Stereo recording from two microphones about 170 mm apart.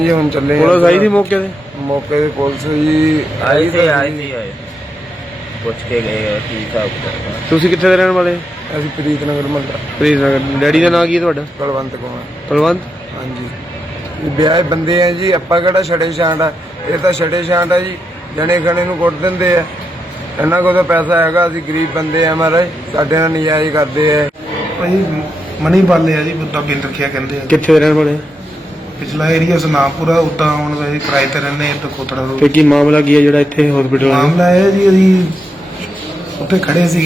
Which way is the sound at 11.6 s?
20° right (ahead or behind).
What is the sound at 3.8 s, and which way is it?
A man's voice, 10° left (ahead or behind).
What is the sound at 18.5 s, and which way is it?
A man's voice, 20° right (ahead or behind).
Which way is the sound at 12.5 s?
Centre (ahead or behind).